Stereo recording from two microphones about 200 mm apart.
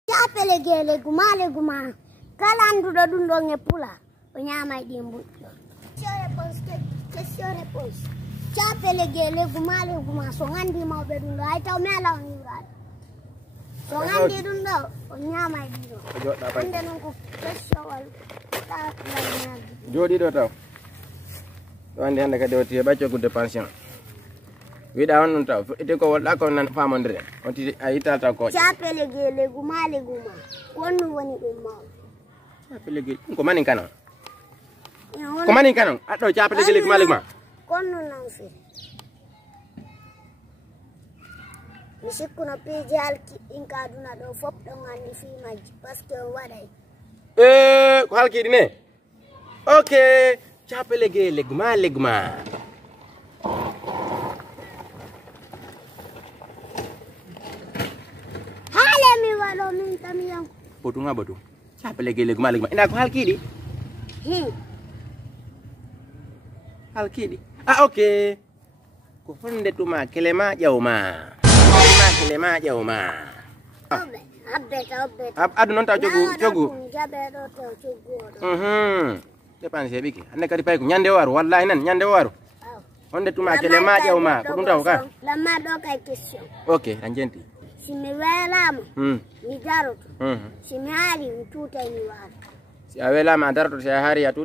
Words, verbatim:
Apele gele gumale guma kala ndudo dundo ngepula onyama idimbu question réponse question réponse chapele gele gumale guma so ngandi mawbe dundo ay taw mela on yural so ngandi dundo onyama idido ande non ko question wal ta la jodi do taw wande hande kadi o tiye bacco gudde pension wida on taw ite ko wala ko nan famondre on ti ayita ta ko chapele gele gumale guma wonu woni dum ma chapele gele ko manin kanon ko manin kanon addo chapele gele gumale guma konno nan fi misikuna pejal ki inka duna do fop do ngandi fi maji parce que waday eh ko halki dine okay chapele gele gumale guma Botu nga botu. Siapa lagi lagi maling? Ini aku hal kiri. Hmm. Hal kiri. Ah oke. Okay. Ku hunde tu ma kelema jauh ma. Ma kelema jauh ma. Abe, abe, abe. Ab, adu non tahu jogu, jogu. Jabe do tahu jogu. Mhm. Depan saya bikin. Anda kali pagi nyande waru, wallahi nan nyande waru. Hunde tu ma kelema jauh ma. Ku tahu kan? Lama do kai question. Oke, lanjenti. Si me welama mm. ni daroto mm. si me hari tuta ni wala si awela ma daroto si hari ya tuta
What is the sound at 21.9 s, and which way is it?
Speech, 5° right (ahead or behind).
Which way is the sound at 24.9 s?
Centre (ahead or behind).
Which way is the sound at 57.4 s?
50° left (ahead or behind).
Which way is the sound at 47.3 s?
5° right (ahead or behind).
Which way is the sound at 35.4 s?
Centre (ahead or behind).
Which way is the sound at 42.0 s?
15° left (ahead or behind).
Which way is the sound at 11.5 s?
15° left (ahead or behind).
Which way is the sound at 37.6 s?
10° left (ahead or behind).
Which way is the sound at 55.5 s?
15° left (ahead or behind).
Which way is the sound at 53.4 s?
25° right (ahead or behind).